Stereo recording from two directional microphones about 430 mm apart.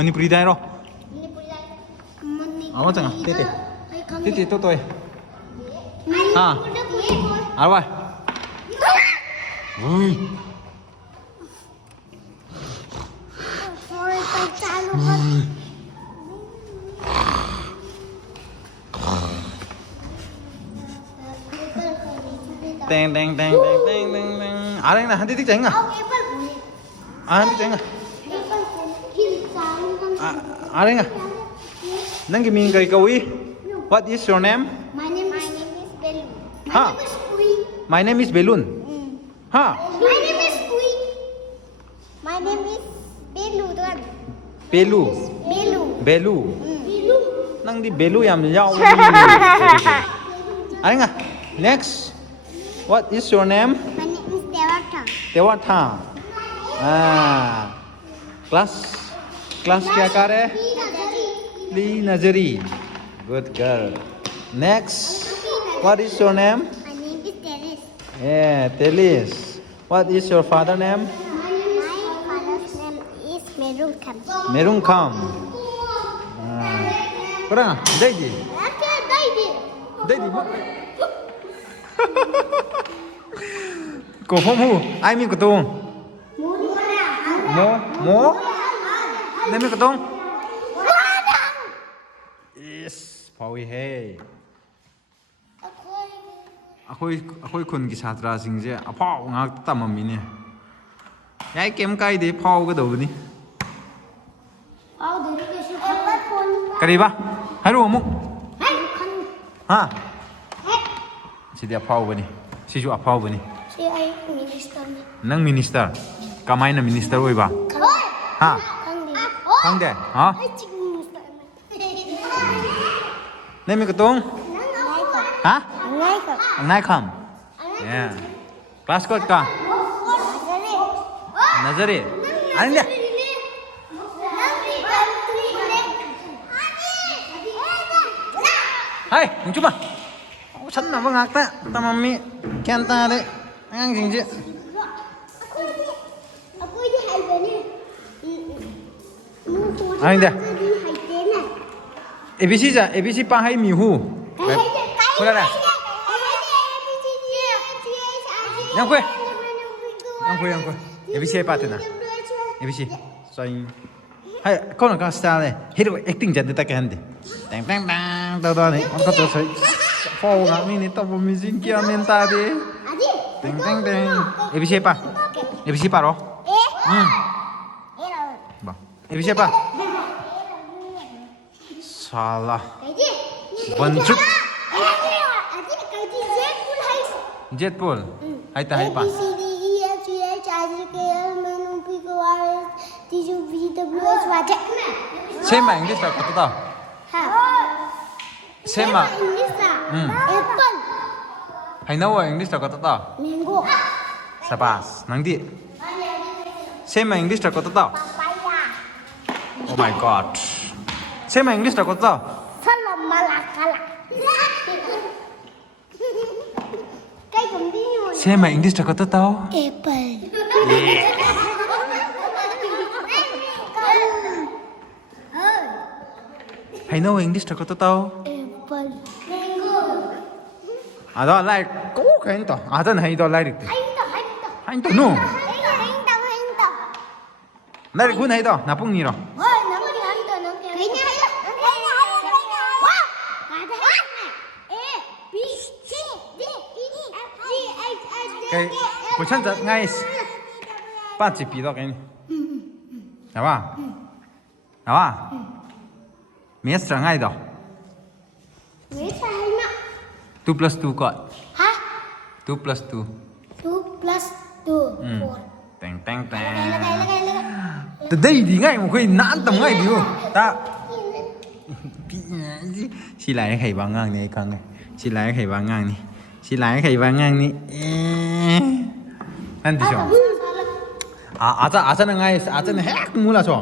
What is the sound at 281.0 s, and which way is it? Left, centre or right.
A man's voice, centre.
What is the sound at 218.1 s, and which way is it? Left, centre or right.
A man's voice, centre.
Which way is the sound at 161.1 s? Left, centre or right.
Centre.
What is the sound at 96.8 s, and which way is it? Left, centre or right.
A man's voice, centre.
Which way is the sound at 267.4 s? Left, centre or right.
Centre.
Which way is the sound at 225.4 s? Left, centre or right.
Right.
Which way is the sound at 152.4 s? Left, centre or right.
Centre.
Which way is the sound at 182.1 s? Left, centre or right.
Centre.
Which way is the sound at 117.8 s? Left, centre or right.
Centre.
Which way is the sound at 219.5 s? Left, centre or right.
Centre.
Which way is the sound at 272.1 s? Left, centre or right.
Centre.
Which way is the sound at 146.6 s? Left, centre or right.
Centre.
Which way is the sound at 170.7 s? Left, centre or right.
Centre.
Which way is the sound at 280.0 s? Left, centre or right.
Right.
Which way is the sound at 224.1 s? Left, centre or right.
Centre.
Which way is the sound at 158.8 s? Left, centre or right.
Centre.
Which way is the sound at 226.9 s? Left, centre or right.
Centre.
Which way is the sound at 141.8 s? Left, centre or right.
Centre.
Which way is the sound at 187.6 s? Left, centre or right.
Centre.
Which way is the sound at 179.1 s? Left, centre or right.
Centre.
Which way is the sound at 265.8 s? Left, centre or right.
Centre.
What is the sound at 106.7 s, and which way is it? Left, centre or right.
A man's voice, centre.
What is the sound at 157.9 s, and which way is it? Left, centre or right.
Music, centre.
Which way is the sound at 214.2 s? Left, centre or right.
Centre.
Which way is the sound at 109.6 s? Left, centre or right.
Centre.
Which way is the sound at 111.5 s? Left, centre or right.
Centre.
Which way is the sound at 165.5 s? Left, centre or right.
Centre.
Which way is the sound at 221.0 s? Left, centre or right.
Right.